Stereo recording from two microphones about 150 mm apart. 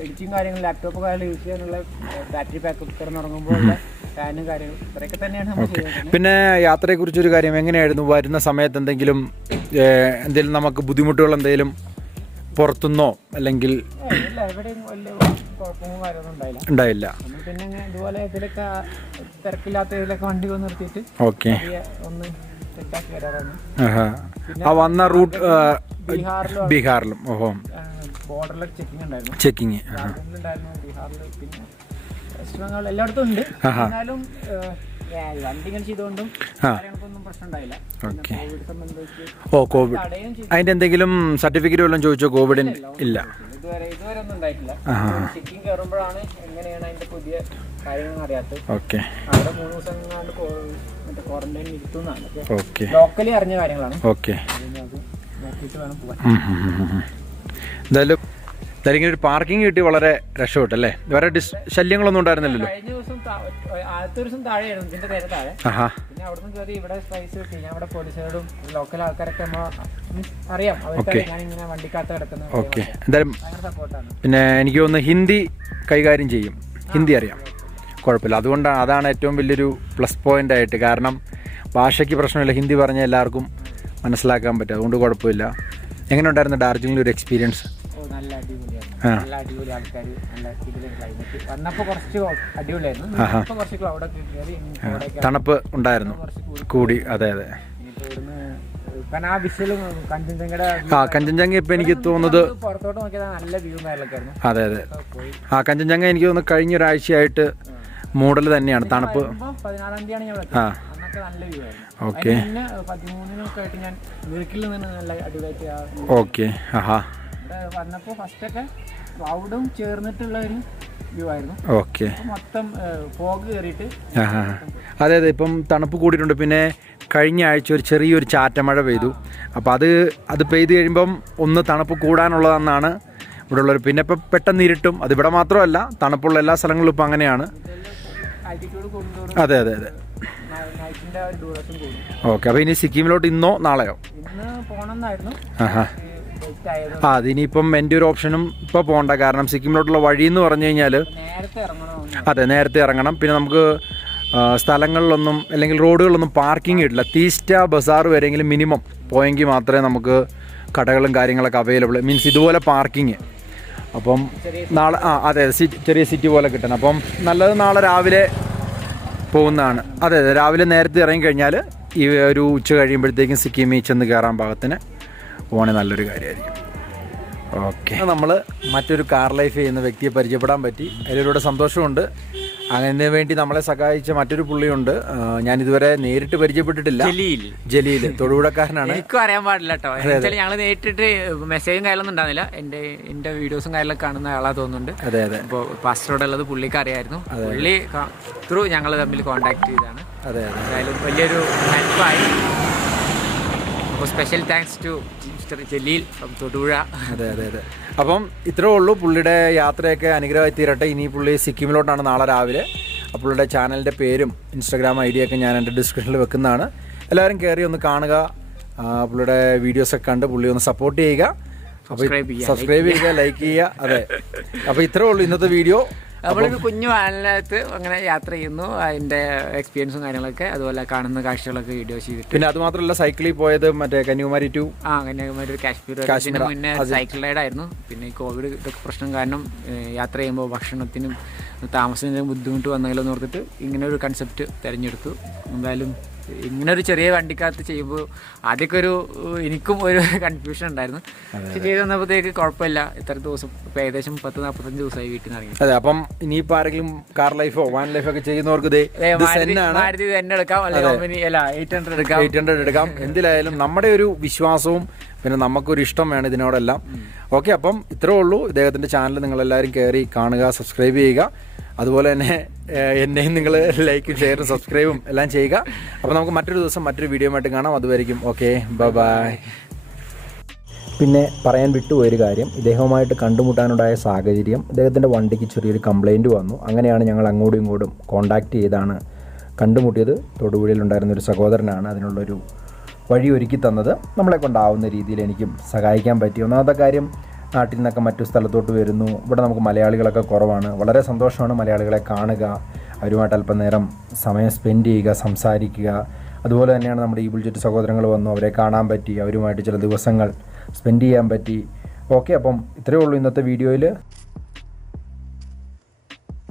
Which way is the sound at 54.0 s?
10° left (ahead or behind).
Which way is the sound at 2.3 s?
30° left (ahead or behind).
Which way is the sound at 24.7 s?
15° left (ahead or behind).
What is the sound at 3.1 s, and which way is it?
Speech, 15° left (ahead or behind).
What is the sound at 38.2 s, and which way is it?
Speech, 15° left (ahead or behind).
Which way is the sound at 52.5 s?
5° left (ahead or behind).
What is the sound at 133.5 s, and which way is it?
Speech, centre (ahead or behind).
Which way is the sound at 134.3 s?
15° left (ahead or behind).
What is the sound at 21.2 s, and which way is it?
Speech, 10° left (ahead or behind).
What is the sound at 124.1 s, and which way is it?
Speech, 10° left (ahead or behind).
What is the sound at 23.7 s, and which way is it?
Speech, 5° left (ahead or behind).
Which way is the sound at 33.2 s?
15° left (ahead or behind).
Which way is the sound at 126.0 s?
Centre (ahead or behind).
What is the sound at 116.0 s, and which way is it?
Speech, centre (ahead or behind).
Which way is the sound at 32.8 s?
30° left (ahead or behind).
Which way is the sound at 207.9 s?
15° right (ahead or behind).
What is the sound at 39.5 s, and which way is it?
Speech, 15° left (ahead or behind).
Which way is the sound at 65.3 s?
10° left (ahead or behind).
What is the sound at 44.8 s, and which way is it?
Speech, 10° left (ahead or behind).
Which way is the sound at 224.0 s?
10° left (ahead or behind).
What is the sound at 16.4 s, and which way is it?
Speech, 20° left (ahead or behind).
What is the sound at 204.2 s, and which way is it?
Speech, 25° left (ahead or behind).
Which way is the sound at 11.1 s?
5° left (ahead or behind).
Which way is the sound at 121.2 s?
10° left (ahead or behind).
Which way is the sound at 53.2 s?
45° left (ahead or behind).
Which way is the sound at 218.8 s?
30° right (ahead or behind).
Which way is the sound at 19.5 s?
25° left (ahead or behind).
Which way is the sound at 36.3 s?
10° left (ahead or behind).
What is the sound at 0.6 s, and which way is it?
Speech, 30° left (ahead or behind).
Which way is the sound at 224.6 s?
20° right (ahead or behind).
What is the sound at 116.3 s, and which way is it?
Speech, 10° left (ahead or behind).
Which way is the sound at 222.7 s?
20° right (ahead or behind).